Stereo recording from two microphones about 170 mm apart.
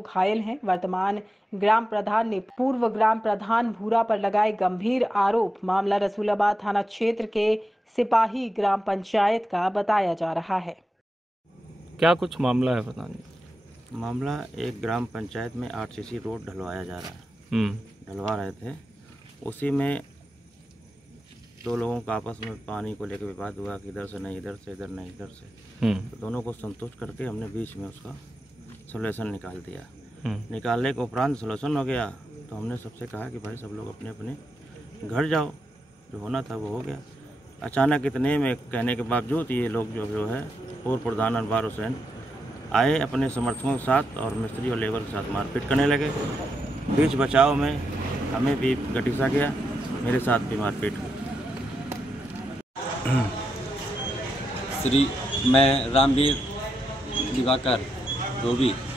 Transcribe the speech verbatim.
घायल हैं। वर्तमान ग्राम प्रधान ने पूर्व ग्राम प्रधान भूरा पर लगाए गंभीर आरोप। मामला रसूलाबाद थाना क्षेत्र के सिपाही ग्राम पंचायत का बताया जा रहा है। क्या कुछ मामला है बताइए। मामला एक ग्राम पंचायत में आरसीसी रोड ढलवाया जा रहा है, ढलवा रहे थे। उसी में दो लोगों का आपस में पानी को लेकर विवाद हुआ कि इधर से नहीं इधर से, इधर नहीं इधर से। तो दोनों को संतुष्ट करके हमने बीच में उसका सोल्यूशन निकाल दिया। निकालने के उपरांत सोल्यूशन हो गया तो हमने सबसे कहा कि भाई सब लोग अपने अपने घर जाओ, जो होना था वो हो गया। अचानक इतने में कहने के बावजूद ये लोग जो जो है पूर्व प्रधान अनवर हुसैन आए अपने समर्थकों के साथ और मिस्त्री और लेबर के साथ मारपीट करने लगे। बीच बचाव में हमें भी घसीटा गया, मेरे साथ भी मारपीट हुई। श्री मैं रामवीर दिवाकर धोबी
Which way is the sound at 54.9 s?
40° left (ahead or behind).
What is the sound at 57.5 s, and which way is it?
Speech, 35° left (ahead or behind).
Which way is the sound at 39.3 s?
10° left (ahead or behind).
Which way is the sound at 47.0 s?
5° right (ahead or behind).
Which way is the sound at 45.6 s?
5° left (ahead or behind).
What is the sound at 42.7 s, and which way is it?
Speech, 5° left (ahead or behind).